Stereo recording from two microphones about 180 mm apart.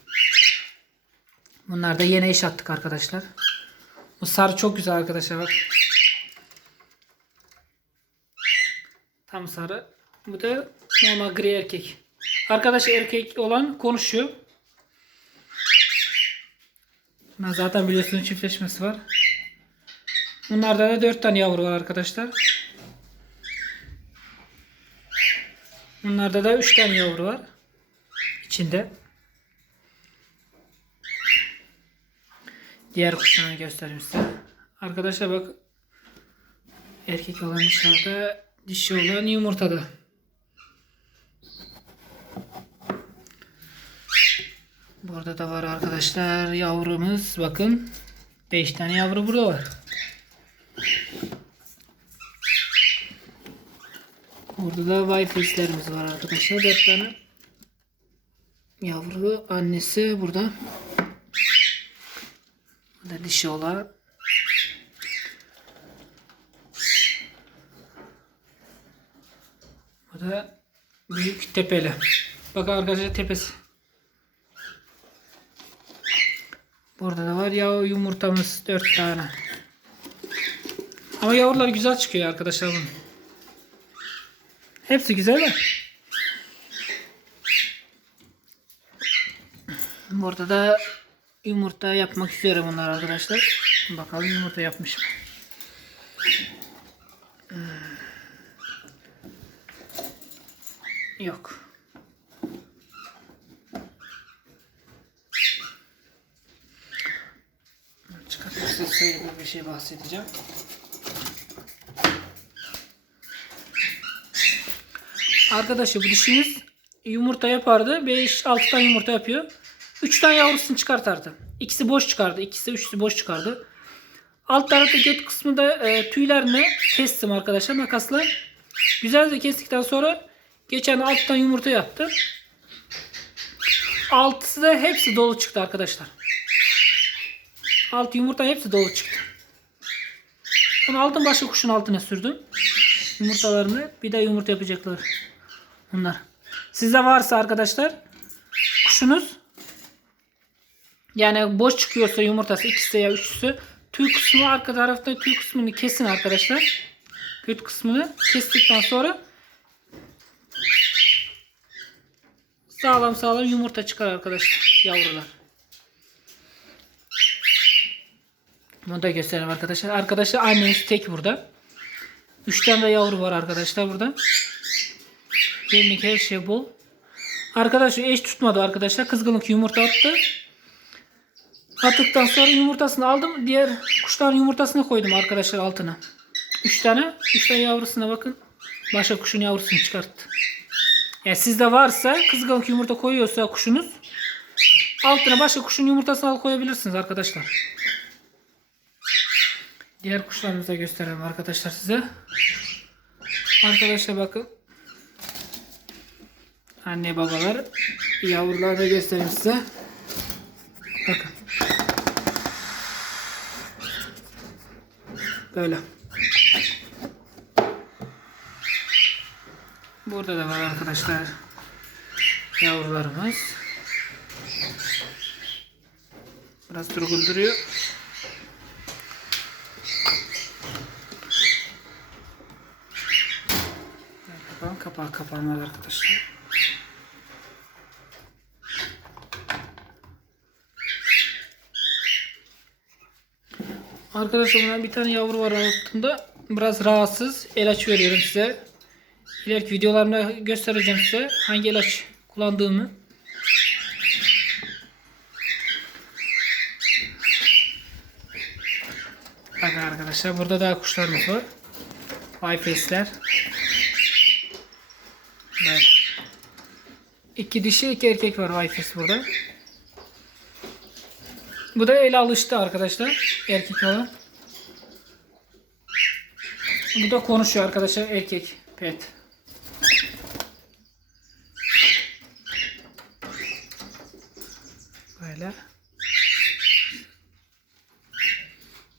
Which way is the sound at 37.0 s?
15° left (ahead or behind).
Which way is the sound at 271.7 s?
10° left (ahead or behind).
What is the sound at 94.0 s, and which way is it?
Speech, 10° left (ahead or behind).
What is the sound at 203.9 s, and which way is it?
Speech, 10° left (ahead or behind).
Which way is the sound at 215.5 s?
15° left (ahead or behind).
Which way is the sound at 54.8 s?
20° right (ahead or behind).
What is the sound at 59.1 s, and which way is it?
Speech, 45° right (ahead or behind).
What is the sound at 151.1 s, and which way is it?
Speech, 5° left (ahead or behind).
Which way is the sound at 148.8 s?
10° left (ahead or behind).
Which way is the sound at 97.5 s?
5° left (ahead or behind).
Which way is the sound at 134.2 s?
10° left (ahead or behind).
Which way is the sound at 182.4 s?
5° right (ahead or behind).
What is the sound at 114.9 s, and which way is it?
Rodents, 5° left (ahead or behind).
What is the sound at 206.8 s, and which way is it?
Speech, 10° left (ahead or behind).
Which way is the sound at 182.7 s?
10° left (ahead or behind).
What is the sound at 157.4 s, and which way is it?
Speech, 5° left (ahead or behind).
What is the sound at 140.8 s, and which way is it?
Speech, 10° left (ahead or behind).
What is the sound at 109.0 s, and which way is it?
Rodents, 25° right (ahead or behind).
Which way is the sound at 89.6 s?
25° left (ahead or behind).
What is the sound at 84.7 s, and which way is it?
Speech, 15° left (ahead or behind).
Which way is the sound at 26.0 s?
5° left (ahead or behind).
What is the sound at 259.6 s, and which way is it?
Speech, 5° left (ahead or behind).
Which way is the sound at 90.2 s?
5° left (ahead or behind).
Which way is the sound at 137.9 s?
10° left (ahead or behind).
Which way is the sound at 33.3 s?
5° left (ahead or behind).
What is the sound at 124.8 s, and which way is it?
Speech, 5° right (ahead or behind).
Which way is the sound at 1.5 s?
10° left (ahead or behind).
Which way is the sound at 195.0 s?
Centre (ahead or behind).